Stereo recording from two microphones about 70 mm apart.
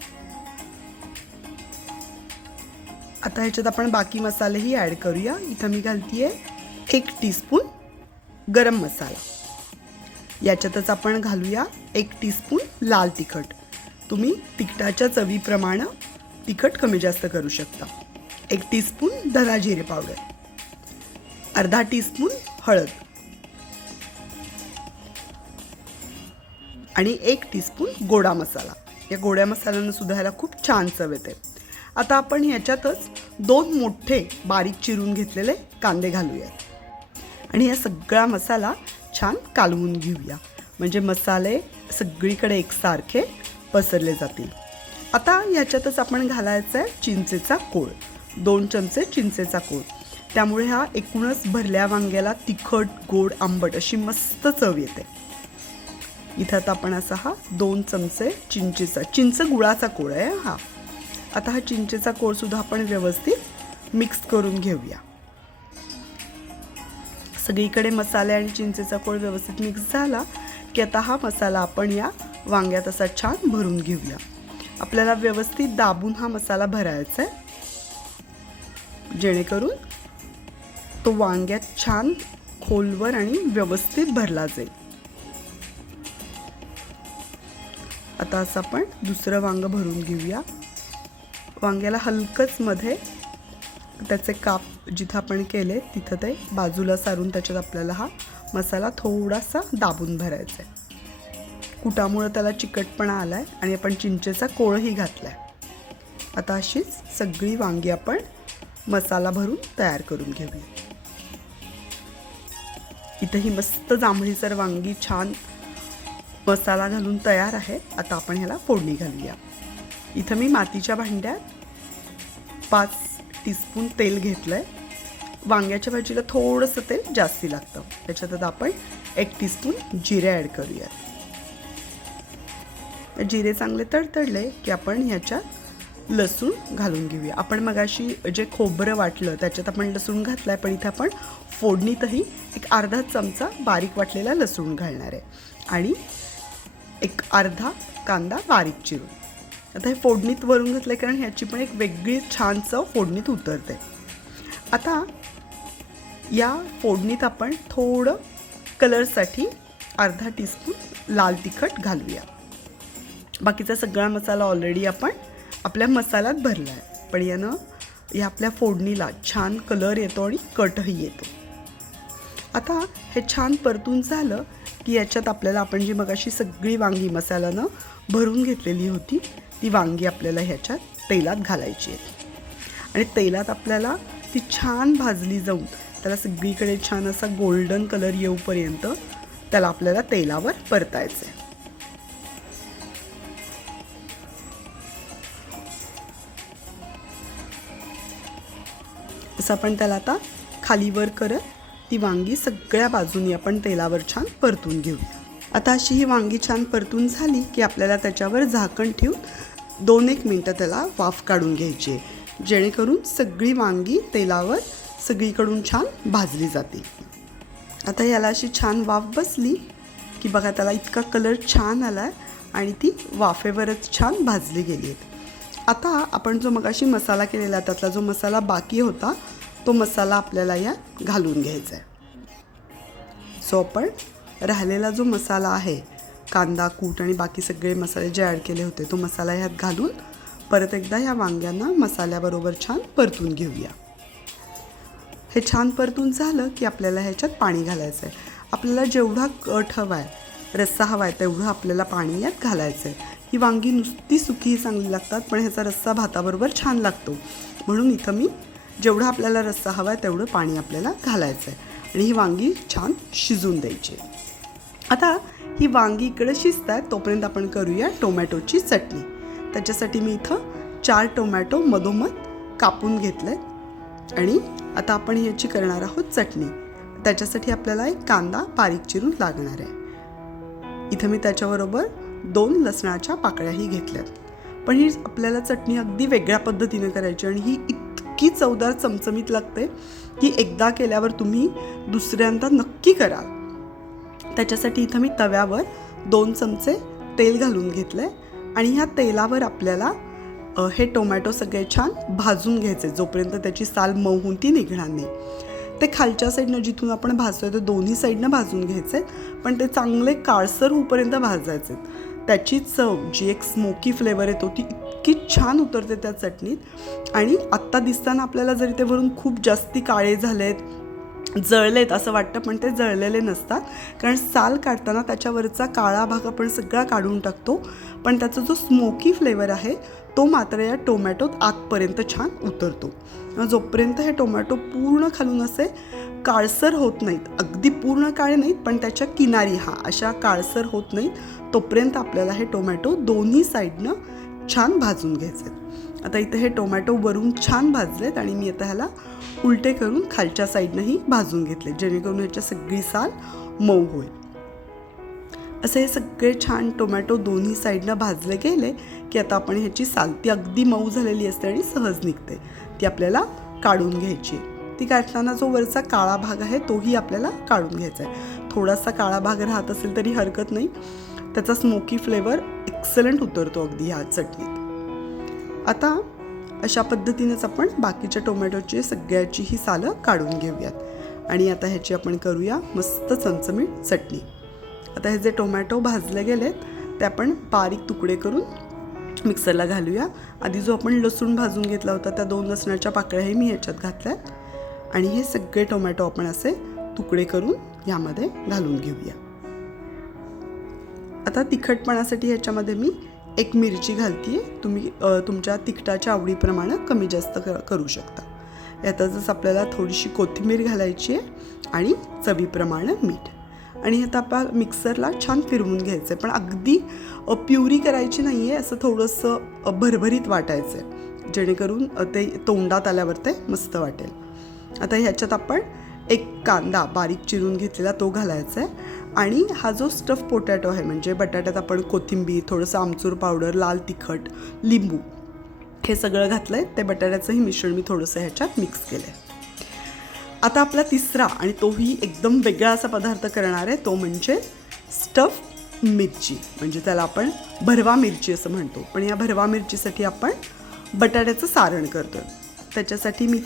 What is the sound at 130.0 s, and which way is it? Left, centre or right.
Speech, left.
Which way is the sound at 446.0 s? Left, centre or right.
Left.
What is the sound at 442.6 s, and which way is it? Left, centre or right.
Speech, left.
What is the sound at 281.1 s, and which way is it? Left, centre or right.
Speech, left.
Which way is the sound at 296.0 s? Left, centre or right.
Left.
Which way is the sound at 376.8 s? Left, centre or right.
Left.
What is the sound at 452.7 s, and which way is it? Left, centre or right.
A woman's voice, left.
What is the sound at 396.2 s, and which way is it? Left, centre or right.
A woman's voice, left.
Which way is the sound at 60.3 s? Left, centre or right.
Left.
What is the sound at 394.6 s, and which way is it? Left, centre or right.
Speech, left.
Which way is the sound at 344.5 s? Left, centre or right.
Left.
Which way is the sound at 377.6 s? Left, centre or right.
Left.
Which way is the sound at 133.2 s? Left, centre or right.
Left.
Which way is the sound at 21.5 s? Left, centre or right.
Left.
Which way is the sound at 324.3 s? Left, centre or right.
Left.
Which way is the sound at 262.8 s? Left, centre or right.
Left.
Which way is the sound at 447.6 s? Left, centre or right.
Left.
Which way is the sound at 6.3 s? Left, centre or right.
Left.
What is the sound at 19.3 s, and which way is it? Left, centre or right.
Speech, left.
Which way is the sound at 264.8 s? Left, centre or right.
Left.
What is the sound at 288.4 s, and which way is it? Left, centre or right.
A woman's voice, left.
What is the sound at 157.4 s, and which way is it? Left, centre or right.
Speech, left.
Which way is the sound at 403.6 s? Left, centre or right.
Left.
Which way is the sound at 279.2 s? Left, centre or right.
Left.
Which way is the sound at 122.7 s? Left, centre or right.
Left.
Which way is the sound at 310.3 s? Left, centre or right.
Left.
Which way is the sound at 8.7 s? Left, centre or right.
Left.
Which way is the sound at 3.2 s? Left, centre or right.
Left.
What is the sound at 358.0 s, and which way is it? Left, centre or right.
A woman's voice, left.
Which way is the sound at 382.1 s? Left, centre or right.
Left.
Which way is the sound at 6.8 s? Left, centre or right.
Left.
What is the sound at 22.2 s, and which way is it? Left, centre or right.
Music, centre.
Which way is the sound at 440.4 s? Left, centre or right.
Left.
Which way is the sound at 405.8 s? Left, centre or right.
Left.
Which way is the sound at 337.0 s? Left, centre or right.
Left.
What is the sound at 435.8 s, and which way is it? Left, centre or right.
A woman's voice, left.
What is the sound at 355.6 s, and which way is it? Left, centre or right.
A woman's voice, left.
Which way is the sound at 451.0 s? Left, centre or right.
Left.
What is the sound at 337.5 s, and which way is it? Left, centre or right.
A woman's voice, left.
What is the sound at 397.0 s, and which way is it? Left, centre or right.
Speech, left.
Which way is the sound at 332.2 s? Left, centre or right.
Left.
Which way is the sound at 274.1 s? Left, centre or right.
Left.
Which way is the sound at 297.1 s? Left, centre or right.
Left.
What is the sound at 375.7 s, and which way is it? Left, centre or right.
Speech, left.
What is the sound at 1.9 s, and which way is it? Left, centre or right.
Music, left.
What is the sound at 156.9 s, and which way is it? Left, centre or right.
A woman's voice, left.